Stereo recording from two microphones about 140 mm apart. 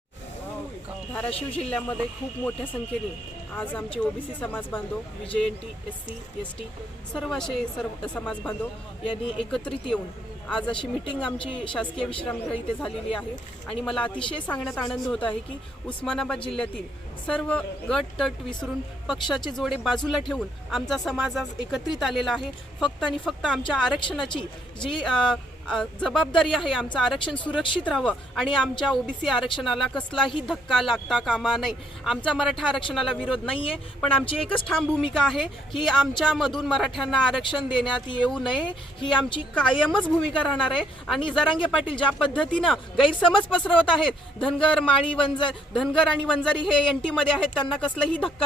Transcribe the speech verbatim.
धाराशिव जिल्ह्यामध्ये खूप मोठ्या संख्येने आज आमचे ओबीसी समाज बांधव, विजयंती, एस सी, एस टी सर्व असे सर्व समाज बांधव यांनी एकत्रित येऊन आज अशी मीटिंग आमची शासकीय विश्रामगृह इथे झालेली आहे आणि मला अतिशय सांगण्यात आनंद होत आहे की उस्मानाबाद जिल्ह्यातील सर्व गट तट विसरून पक्षाचे जोडे बाजूला ठेवून आमचा समाज आज एकत्रित आलेला आहे. फक्त आणि फक्त आमच्या आरक्षणाची जी जबाबदारी आहे, आमचं आरक्षण सुरक्षित राहावं आणि आमच्या ओबीसी आरक्षणाला कसलाही धक्का लागता कामा नाही. आमचा मराठा आरक्षणाला विरोध नाही आहे, पण आमची एकच ठाम भूमिका आहे की आमच्यामधून मराठ्यांना आरक्षण देण्यात येऊ नये, ही आमची कायमच भूमिका राहणार आहे. आणि जरांगे पाटील ज्या पद्धतीनं गैरसमज पसरवत आहेत, धनगर माळी वंजार धनगर आणि वंजारी हे एन टीमध्ये आहेत, त्यांना कसलाही धक्का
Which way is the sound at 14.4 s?
5° left (ahead or behind).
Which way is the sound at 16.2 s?
5° left (ahead or behind).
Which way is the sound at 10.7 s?
35° left (ahead or behind).